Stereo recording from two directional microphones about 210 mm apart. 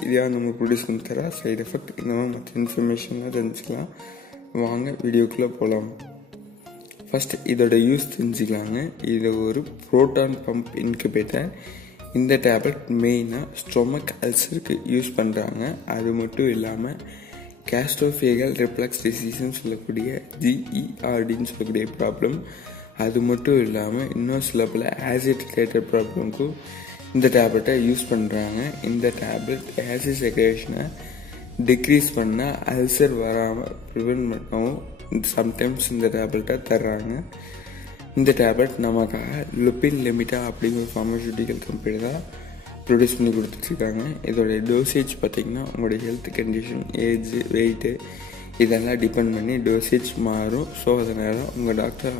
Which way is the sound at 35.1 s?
45° left (ahead or behind).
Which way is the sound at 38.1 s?
45° left (ahead or behind).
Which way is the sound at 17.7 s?
45° left (ahead or behind).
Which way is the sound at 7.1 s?
45° left (ahead or behind).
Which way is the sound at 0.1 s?
45° left (ahead or behind).